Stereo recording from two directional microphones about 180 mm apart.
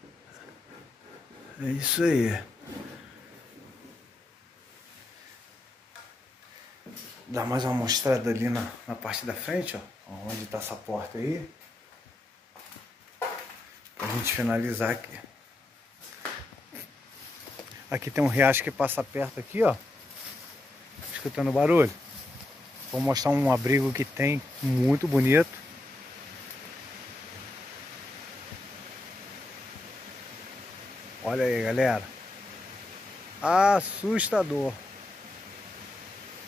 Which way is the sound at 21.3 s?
Centre (ahead or behind).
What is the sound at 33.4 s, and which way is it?
Speech, 5° right (ahead or behind).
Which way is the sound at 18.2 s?
10° right (ahead or behind).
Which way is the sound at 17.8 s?
15° right (ahead or behind).